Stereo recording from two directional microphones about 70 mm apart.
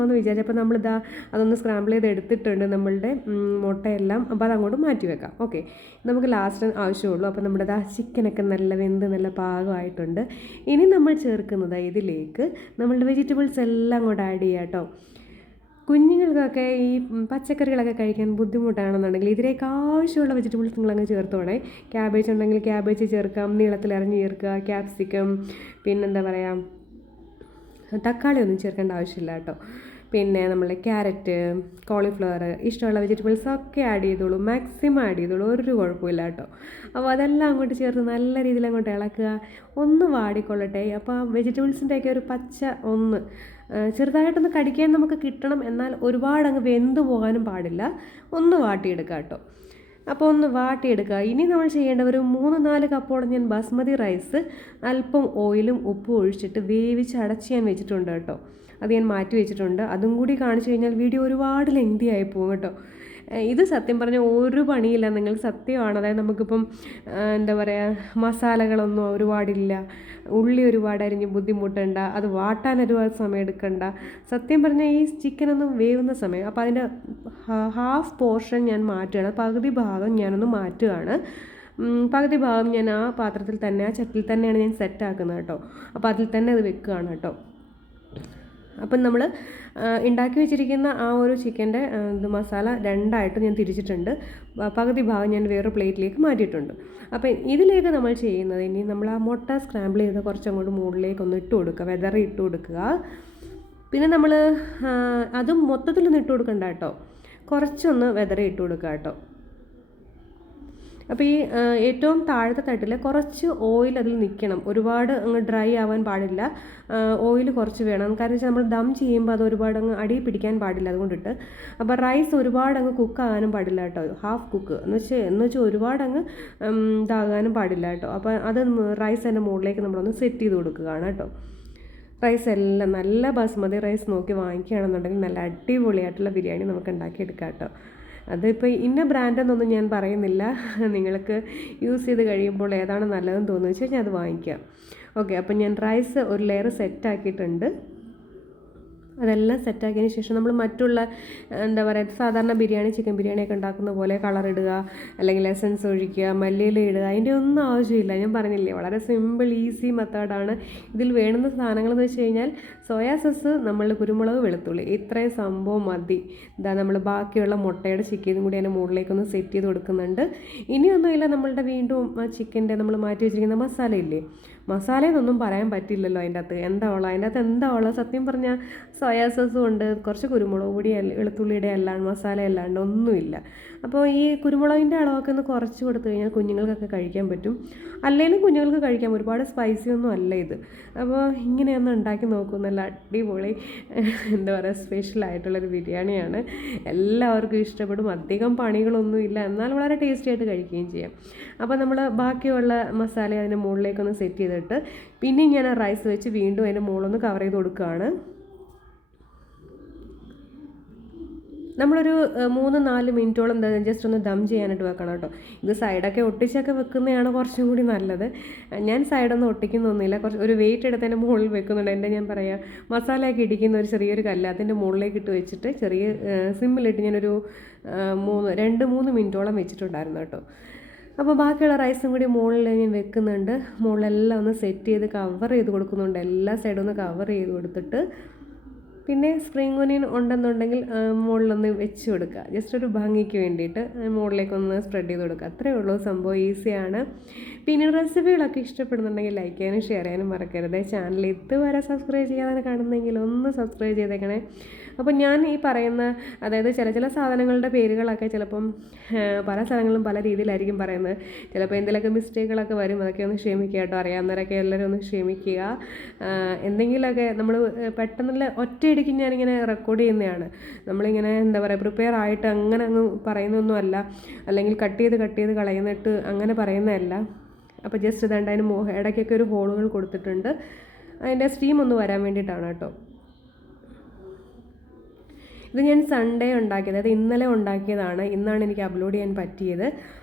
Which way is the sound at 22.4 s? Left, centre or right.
Left.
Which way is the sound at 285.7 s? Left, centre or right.
Left.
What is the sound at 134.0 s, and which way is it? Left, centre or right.
A woman's voice, left.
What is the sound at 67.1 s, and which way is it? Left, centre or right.
A woman's voice, centre.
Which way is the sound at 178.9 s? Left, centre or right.
Left.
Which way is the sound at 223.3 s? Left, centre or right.
Left.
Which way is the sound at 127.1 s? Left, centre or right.
Left.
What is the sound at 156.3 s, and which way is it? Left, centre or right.
A woman's voice, left.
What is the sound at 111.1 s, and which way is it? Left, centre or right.
A woman's voice, left.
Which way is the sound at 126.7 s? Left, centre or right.
Centre.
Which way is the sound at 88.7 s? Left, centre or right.
Left.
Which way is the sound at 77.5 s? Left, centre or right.
Centre.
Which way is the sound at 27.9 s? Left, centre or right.
Left.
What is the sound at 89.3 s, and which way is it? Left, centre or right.
A woman's voice, left.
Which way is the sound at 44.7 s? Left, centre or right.
Left.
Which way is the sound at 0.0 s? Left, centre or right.
Left.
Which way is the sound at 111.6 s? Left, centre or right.
Left.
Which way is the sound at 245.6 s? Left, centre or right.
Left.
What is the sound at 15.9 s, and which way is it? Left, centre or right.
A woman's voice, left.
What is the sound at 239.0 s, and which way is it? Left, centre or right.
A woman's voice, left.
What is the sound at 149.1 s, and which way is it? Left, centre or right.
A woman's voice, left.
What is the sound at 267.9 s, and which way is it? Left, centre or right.
Speech, left.